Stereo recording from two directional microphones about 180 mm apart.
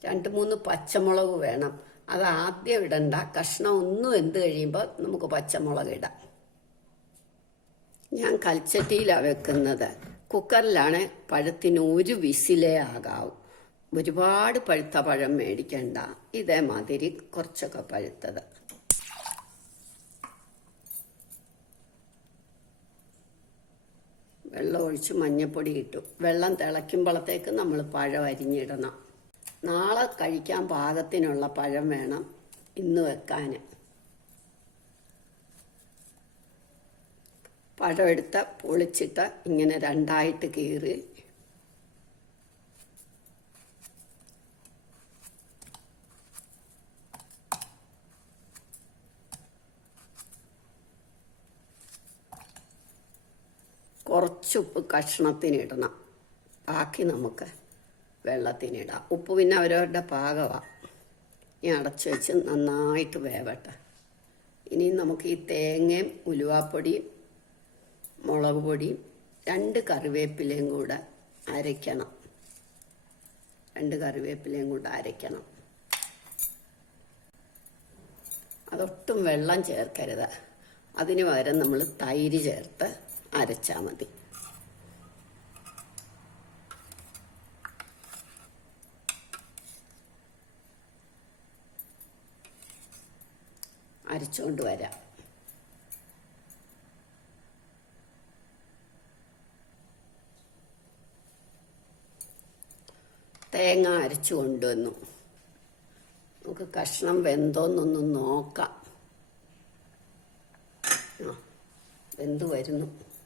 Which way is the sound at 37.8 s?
50° left (ahead or behind).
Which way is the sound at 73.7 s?
60° left (ahead or behind).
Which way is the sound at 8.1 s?
50° left (ahead or behind).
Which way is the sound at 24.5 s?
55° left (ahead or behind).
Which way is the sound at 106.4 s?
50° left (ahead or behind).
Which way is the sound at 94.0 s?
55° left (ahead or behind).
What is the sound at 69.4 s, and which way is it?
Speech, 60° left (ahead or behind).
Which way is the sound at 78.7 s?
50° left (ahead or behind).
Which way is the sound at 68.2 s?
55° left (ahead or behind).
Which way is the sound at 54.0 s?
55° left (ahead or behind).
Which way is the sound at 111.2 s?
45° left (ahead or behind).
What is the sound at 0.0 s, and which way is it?
Speech, 55° left (ahead or behind).